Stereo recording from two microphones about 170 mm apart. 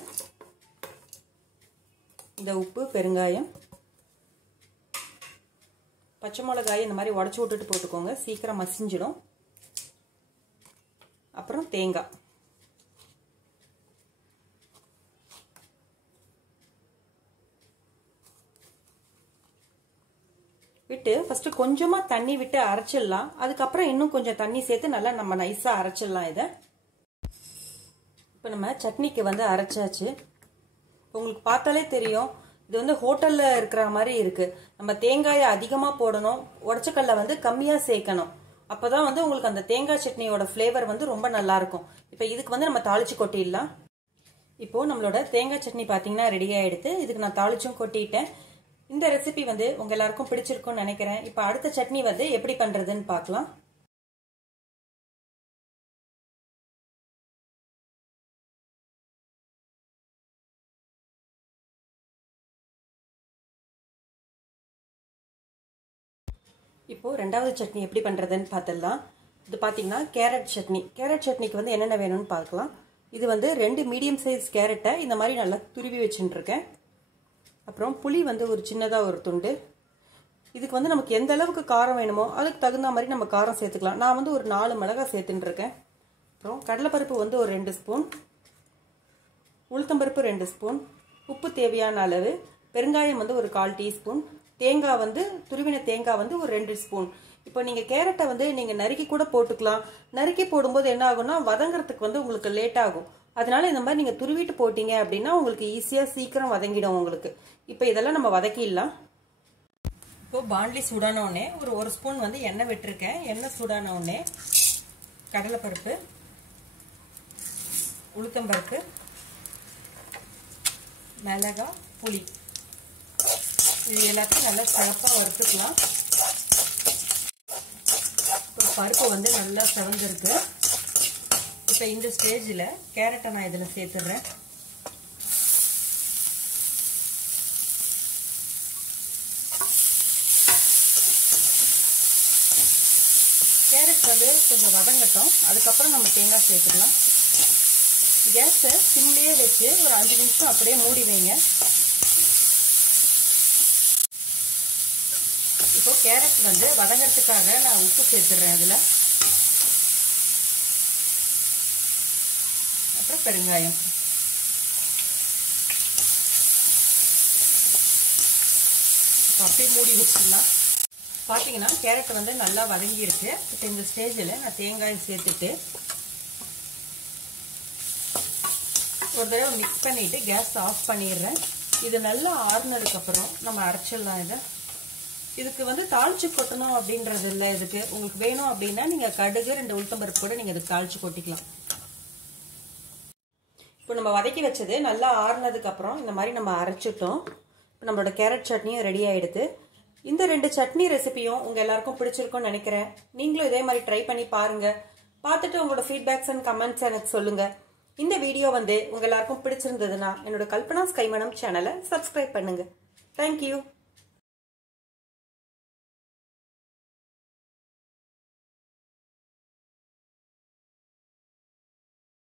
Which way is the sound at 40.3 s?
20° right (ahead or behind).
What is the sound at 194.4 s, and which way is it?
Speech, 40° right (ahead or behind).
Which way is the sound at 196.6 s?
20° right (ahead or behind).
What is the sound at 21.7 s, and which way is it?
Speech, 35° right (ahead or behind).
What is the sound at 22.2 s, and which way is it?
Speech, 35° right (ahead or behind).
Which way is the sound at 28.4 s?
20° right (ahead or behind).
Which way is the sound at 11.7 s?
35° right (ahead or behind).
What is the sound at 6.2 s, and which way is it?
Speech, 35° right (ahead or behind).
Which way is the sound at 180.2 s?
35° right (ahead or behind).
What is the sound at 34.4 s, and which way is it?
Speech, centre (ahead or behind).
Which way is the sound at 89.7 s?
20° right (ahead or behind).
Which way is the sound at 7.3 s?
20° right (ahead or behind).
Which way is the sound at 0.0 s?
Centre (ahead or behind).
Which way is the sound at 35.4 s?
20° right (ahead or behind).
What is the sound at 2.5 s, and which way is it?
Speech, 20° right (ahead or behind).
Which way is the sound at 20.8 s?
35° right (ahead or behind).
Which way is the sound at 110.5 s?
45° right (ahead or behind).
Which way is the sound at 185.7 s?
40° right (ahead or behind).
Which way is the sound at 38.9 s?
35° right (ahead or behind).